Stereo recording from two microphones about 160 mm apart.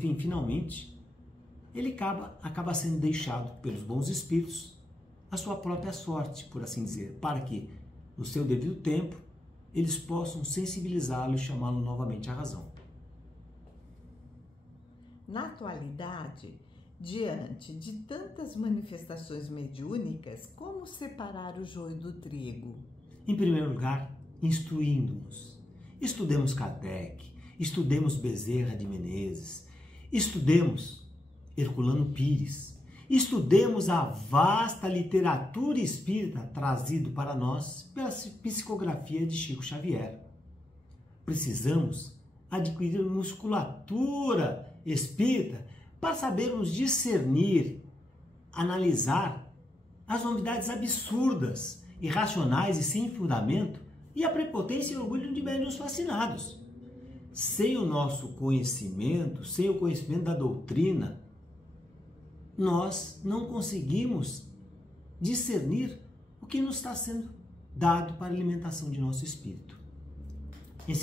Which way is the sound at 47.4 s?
5° left (ahead or behind).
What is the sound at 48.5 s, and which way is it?
A man's voice, 5° left (ahead or behind).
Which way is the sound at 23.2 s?
5° left (ahead or behind).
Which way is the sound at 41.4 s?
5° left (ahead or behind).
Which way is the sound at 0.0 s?
10° left (ahead or behind).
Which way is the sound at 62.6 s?
5° left (ahead or behind).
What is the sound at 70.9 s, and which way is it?
A man's voice, 5° left (ahead or behind).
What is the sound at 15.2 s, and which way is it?
A woman's voice, 30° left (ahead or behind).